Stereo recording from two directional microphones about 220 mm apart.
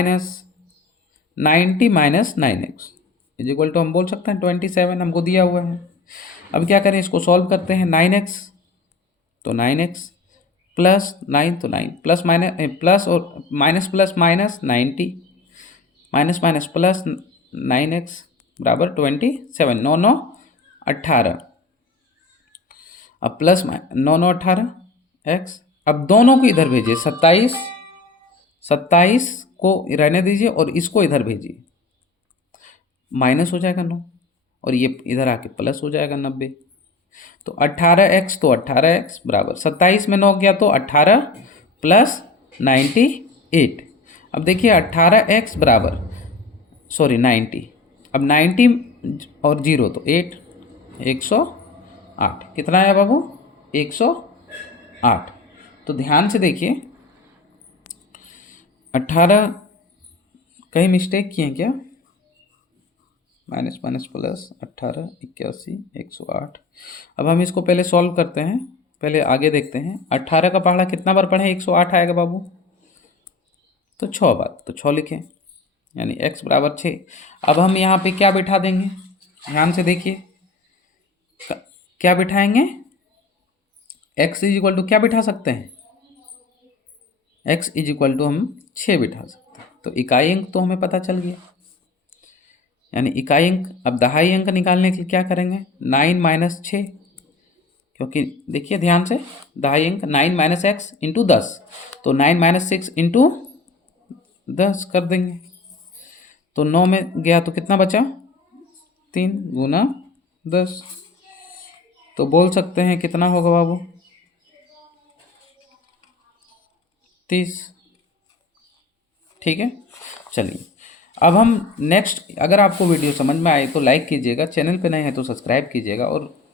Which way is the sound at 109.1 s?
40° left (ahead or behind).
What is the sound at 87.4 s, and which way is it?
Speech, 35° left (ahead or behind).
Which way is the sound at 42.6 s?
35° left (ahead or behind).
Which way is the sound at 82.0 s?
35° left (ahead or behind).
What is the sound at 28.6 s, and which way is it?
Speech, 30° left (ahead or behind).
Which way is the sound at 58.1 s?
35° left (ahead or behind).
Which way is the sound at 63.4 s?
40° left (ahead or behind).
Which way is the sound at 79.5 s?
40° left (ahead or behind).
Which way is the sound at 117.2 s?
35° left (ahead or behind).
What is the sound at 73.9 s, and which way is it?
Speech, 35° left (ahead or behind).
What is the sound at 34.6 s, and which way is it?
Speech, 35° left (ahead or behind).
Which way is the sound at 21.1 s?
35° left (ahead or behind).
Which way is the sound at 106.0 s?
35° left (ahead or behind).